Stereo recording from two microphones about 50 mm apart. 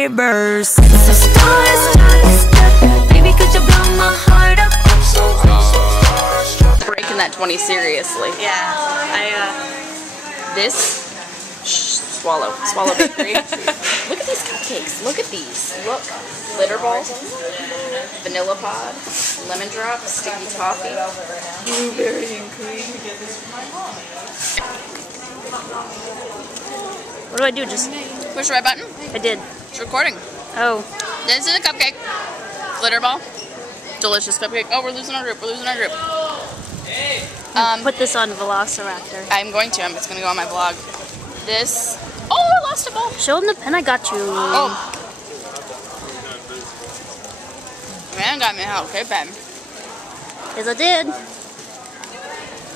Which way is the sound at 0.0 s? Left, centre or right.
Centre.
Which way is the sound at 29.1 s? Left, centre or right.
Centre.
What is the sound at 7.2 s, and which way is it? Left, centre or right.
Speech, centre.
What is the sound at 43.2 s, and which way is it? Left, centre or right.
Speech, right.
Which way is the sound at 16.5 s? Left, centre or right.
Centre.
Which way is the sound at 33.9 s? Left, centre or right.
Right.